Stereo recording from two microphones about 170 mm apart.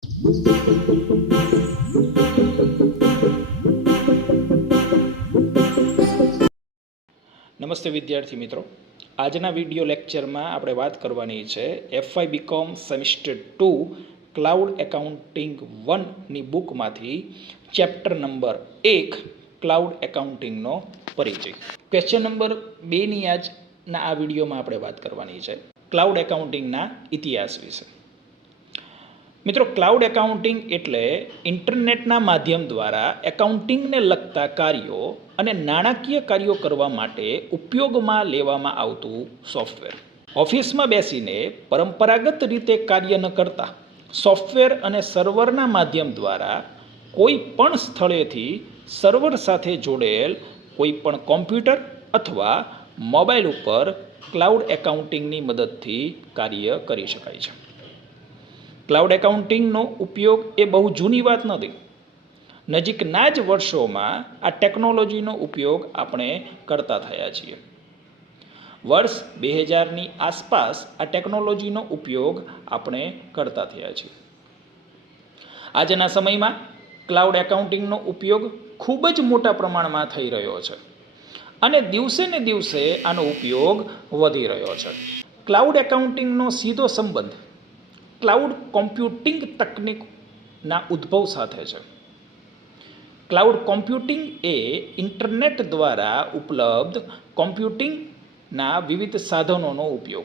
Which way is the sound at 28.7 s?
35° right (ahead or behind).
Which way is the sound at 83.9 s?
25° right (ahead or behind).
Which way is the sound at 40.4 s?
35° right (ahead or behind).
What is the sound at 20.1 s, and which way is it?
A man's voice, 30° right (ahead or behind).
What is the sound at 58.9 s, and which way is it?
A man's voice, 35° right (ahead or behind).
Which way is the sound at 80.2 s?
25° right (ahead or behind).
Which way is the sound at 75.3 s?
30° right (ahead or behind).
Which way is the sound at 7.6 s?
40° right (ahead or behind).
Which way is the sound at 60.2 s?
30° right (ahead or behind).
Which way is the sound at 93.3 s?
30° right (ahead or behind).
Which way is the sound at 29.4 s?
35° right (ahead or behind).